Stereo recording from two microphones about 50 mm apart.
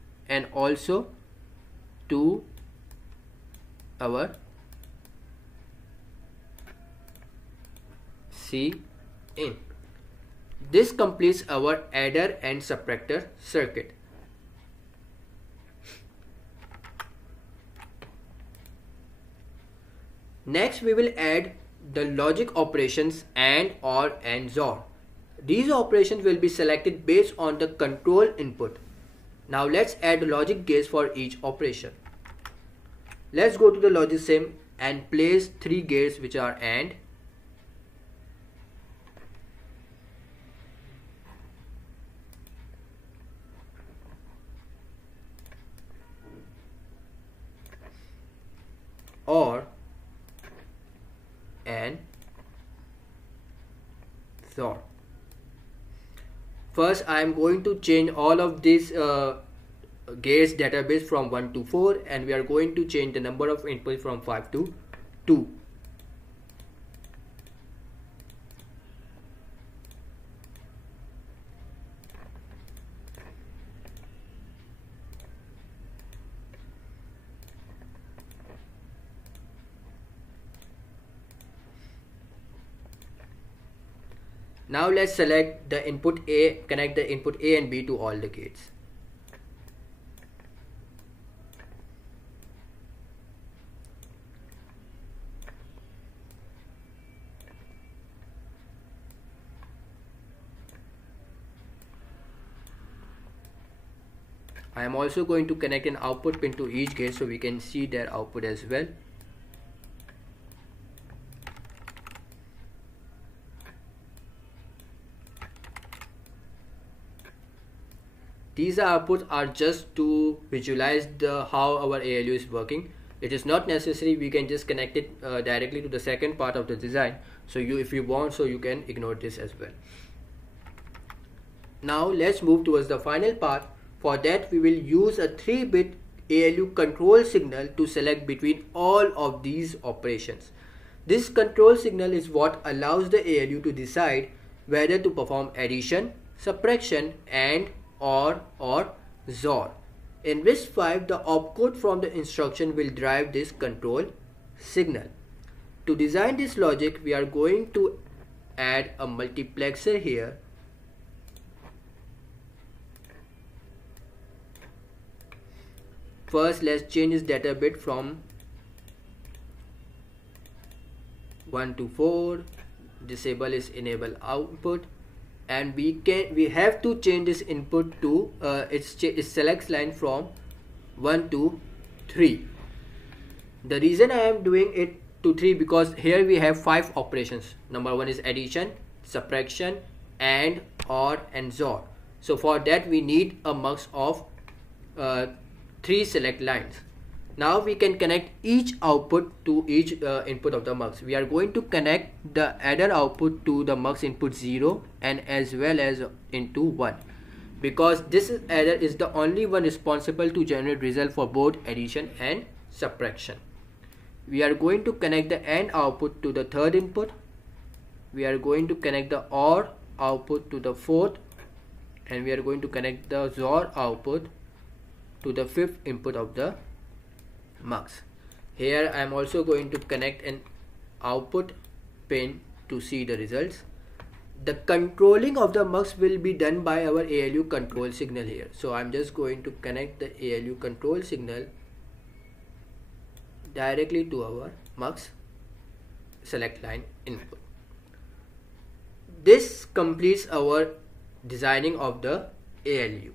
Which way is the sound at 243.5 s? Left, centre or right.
Centre.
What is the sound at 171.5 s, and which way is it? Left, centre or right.
Speech, centre.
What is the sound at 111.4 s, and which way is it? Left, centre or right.
Typing, centre.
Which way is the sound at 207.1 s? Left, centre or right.
Centre.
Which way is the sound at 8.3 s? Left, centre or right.
Centre.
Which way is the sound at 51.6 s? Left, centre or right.
Centre.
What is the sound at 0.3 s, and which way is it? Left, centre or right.
Speech, centre.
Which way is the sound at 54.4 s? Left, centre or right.
Centre.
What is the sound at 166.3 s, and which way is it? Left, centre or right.
Speech, centre.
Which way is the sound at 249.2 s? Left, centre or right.
Centre.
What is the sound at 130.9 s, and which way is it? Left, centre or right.
Typing, centre.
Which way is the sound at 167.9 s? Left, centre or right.
Centre.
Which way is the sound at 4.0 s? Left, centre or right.
Centre.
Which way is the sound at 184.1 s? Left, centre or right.
Centre.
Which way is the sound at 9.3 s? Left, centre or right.
Centre.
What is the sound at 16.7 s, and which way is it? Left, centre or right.
Typing, left.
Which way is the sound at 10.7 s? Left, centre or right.
Centre.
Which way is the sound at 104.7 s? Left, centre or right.
Centre.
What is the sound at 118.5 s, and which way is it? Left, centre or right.
Speech, centre.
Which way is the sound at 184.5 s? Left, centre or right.
Centre.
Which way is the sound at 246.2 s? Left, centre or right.
Centre.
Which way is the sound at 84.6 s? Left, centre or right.
Centre.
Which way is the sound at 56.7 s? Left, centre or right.
Centre.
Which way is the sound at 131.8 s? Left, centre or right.
Centre.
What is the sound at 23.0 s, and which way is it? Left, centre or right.
Speech, centre.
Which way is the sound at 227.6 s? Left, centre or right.
Centre.